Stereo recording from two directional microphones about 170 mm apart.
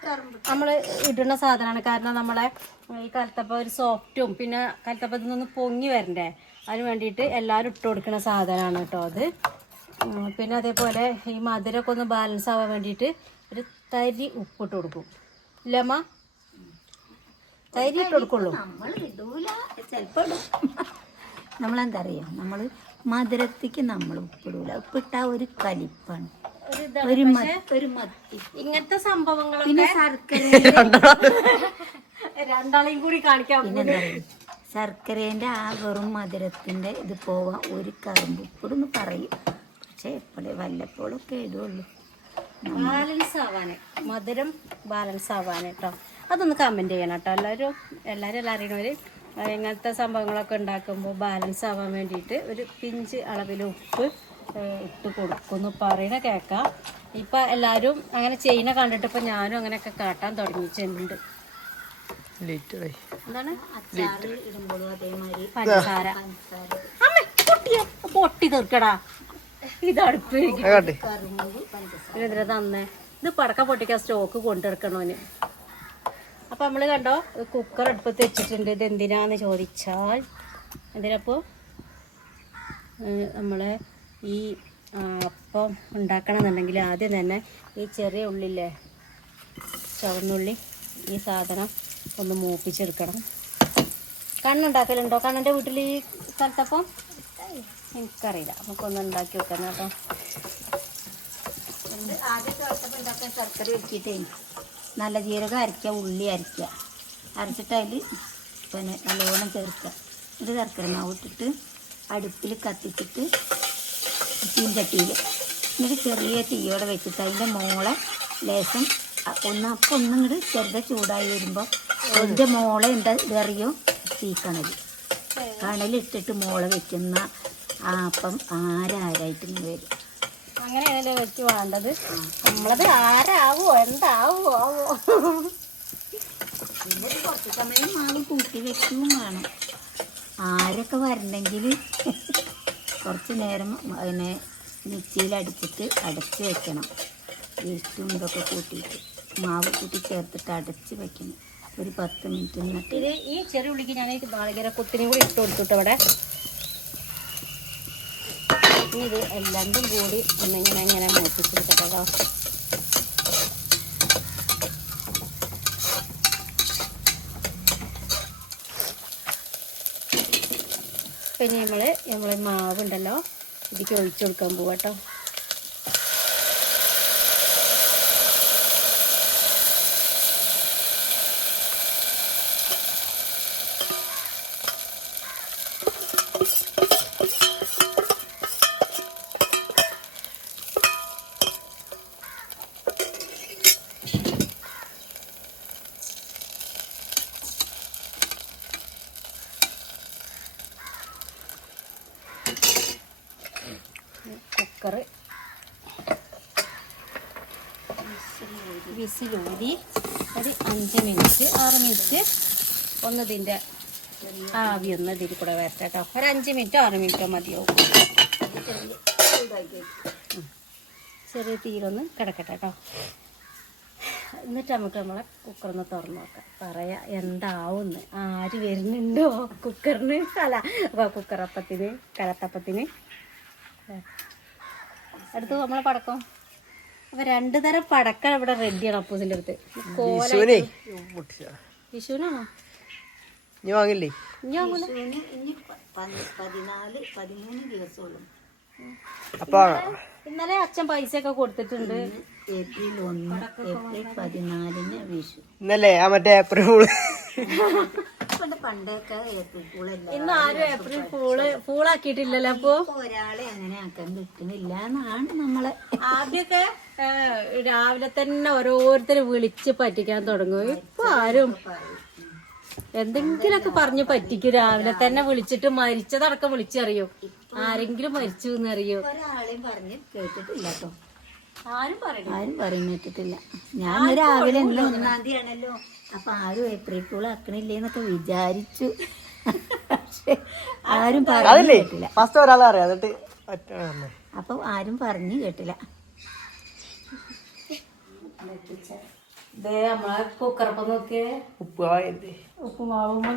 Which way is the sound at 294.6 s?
Centre (ahead or behind).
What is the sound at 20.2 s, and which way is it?
Speech, 5° right (ahead or behind).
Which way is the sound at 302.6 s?
25° right (ahead or behind).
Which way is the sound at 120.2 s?
40° right (ahead or behind).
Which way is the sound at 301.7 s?
10° right (ahead or behind).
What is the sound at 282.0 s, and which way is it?
A woman's voice, 30° right (ahead or behind).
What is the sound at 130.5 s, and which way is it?
Stir, 55° right (ahead or behind).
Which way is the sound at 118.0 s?
40° right (ahead or behind).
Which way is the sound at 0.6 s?
20° right (ahead or behind).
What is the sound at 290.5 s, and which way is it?
Speech, 35° right (ahead or behind).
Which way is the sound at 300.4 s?
5° right (ahead or behind).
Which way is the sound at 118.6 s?
40° right (ahead or behind).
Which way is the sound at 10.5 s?
20° right (ahead or behind).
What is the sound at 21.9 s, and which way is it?
A woman's voice, 15° right (ahead or behind).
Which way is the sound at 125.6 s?
Centre (ahead or behind).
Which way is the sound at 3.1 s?
5° right (ahead or behind).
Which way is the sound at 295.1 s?
30° right (ahead or behind).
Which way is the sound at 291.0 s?
Centre (ahead or behind).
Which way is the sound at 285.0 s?
50° left (ahead or behind).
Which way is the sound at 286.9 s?
35° right (ahead or behind).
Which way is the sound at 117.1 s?
40° right (ahead or behind).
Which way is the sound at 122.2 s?
Centre (ahead or behind).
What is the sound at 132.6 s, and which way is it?
Frying, 40° right (ahead or behind).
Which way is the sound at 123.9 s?
35° right (ahead or behind).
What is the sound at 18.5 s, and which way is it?
Speech, 20° left (ahead or behind).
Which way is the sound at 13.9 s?
15° right (ahead or behind).